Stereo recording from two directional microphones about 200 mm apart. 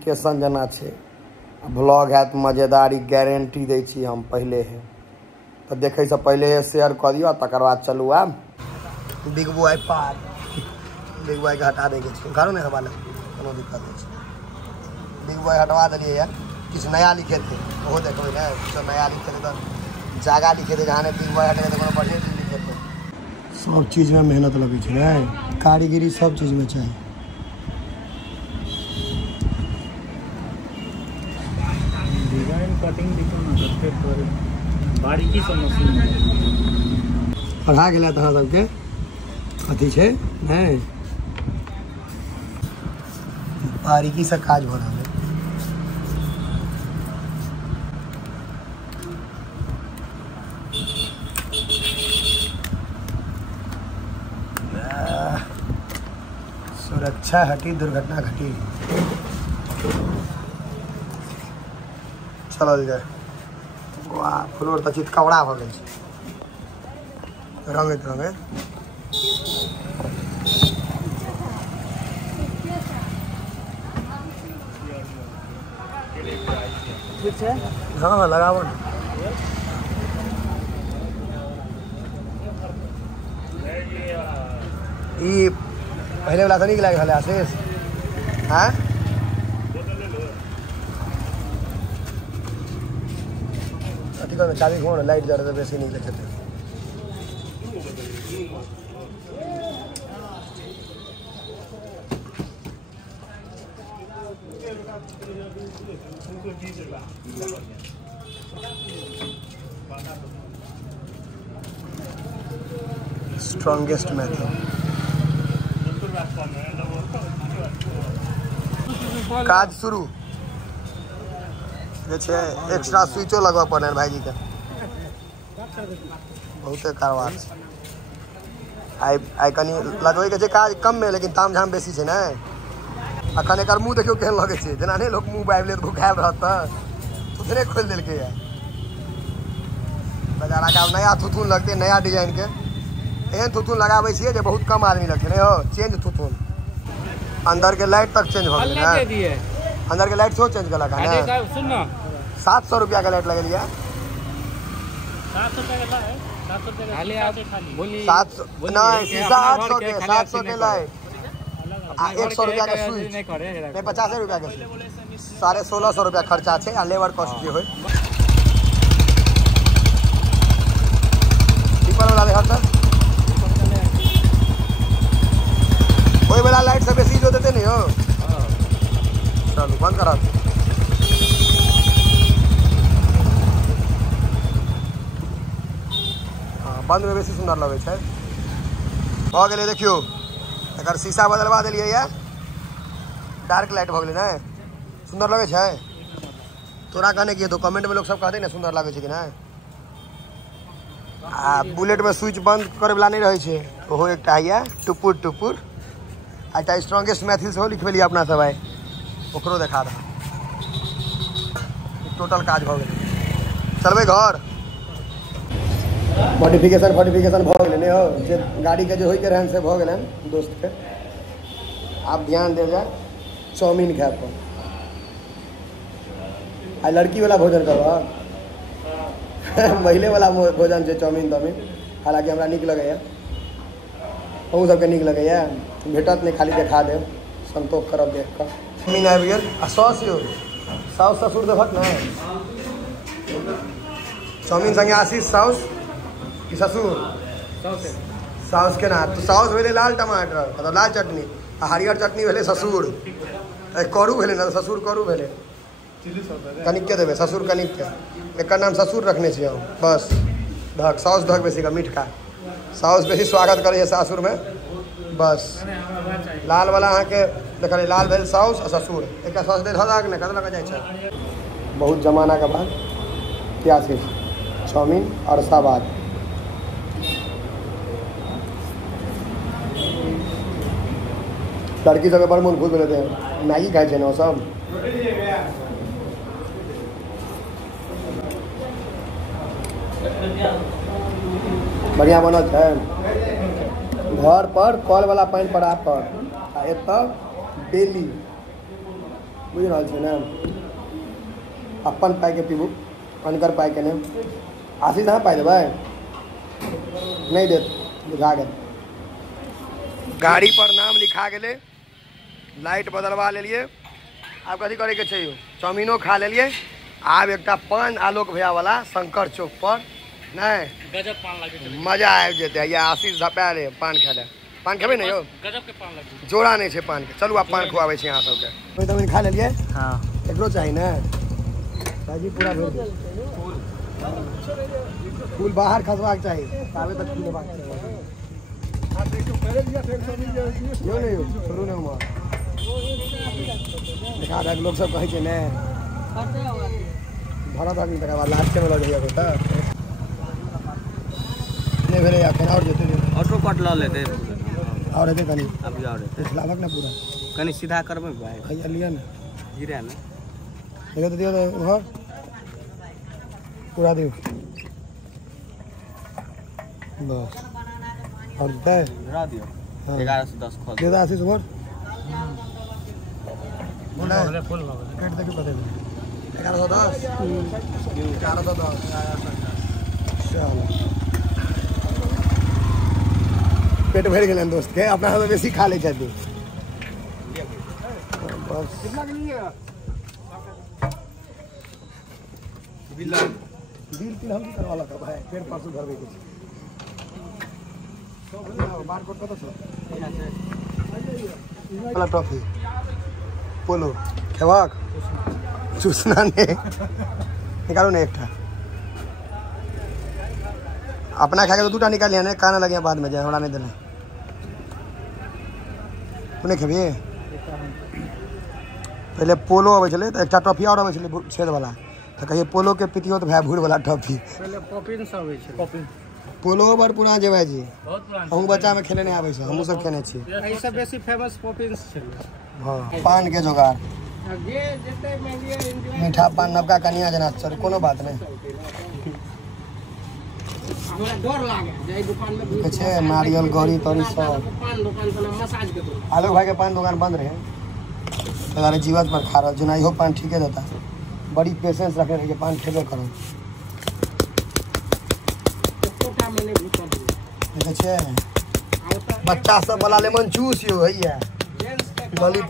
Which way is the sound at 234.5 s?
5° right (ahead or behind).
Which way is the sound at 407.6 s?
15° left (ahead or behind).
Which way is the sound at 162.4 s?
5° left (ahead or behind).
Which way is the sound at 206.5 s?
20° left (ahead or behind).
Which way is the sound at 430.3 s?
45° left (ahead or behind).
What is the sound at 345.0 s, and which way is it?
A man's voice, 5° left (ahead or behind).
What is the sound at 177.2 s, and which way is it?
Vehicle, 10° left (ahead or behind).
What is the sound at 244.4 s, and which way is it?
A man's voice, 15° left (ahead or behind).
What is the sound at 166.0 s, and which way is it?
Speech, 5° left (ahead or behind).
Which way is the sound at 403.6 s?
15° left (ahead or behind).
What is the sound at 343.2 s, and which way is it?
Speech, centre (ahead or behind).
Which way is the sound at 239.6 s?
Centre (ahead or behind).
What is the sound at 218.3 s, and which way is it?
A man's voice, 10° right (ahead or behind).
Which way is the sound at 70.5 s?
Centre (ahead or behind).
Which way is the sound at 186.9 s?
10° left (ahead or behind).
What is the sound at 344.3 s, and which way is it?
Speech, 20° left (ahead or behind).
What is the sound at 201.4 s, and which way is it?
Speech, 15° left (ahead or behind).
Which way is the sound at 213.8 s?
Centre (ahead or behind).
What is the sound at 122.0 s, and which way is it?
A man's voice, 5° left (ahead or behind).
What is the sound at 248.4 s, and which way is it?
A man's voice, 10° left (ahead or behind).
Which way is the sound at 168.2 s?
5° left (ahead or behind).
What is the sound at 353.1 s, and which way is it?
Speech, 5° left (ahead or behind).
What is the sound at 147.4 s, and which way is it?
A man's voice, 10° left (ahead or behind).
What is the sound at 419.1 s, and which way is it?
A man's voice, 5° left (ahead or behind).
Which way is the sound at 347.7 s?
30° left (ahead or behind).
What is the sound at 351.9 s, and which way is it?
Speech, 50° left (ahead or behind).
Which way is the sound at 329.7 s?
20° left (ahead or behind).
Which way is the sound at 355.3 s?
5° left (ahead or behind).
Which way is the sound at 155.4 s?
40° left (ahead or behind).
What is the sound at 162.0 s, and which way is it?
Speech, 15° left (ahead or behind).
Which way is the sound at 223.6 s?
5° right (ahead or behind).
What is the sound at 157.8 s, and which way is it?
A man's voice, 5° left (ahead or behind).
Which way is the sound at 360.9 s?
40° left (ahead or behind).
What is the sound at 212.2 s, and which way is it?
Speech, 10° left (ahead or behind).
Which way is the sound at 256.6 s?
20° left (ahead or behind).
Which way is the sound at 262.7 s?
15° left (ahead or behind).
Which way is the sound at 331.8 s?
5° left (ahead or behind).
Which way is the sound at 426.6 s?
30° left (ahead or behind).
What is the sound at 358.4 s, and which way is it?
Speech, 45° left (ahead or behind).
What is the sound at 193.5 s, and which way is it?
Speech, 5° left (ahead or behind).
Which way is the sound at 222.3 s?
25° left (ahead or behind).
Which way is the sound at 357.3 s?
Centre (ahead or behind).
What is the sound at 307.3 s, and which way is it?
A man's voice, 5° right (ahead or behind).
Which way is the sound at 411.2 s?
Centre (ahead or behind).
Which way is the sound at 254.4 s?
15° left (ahead or behind).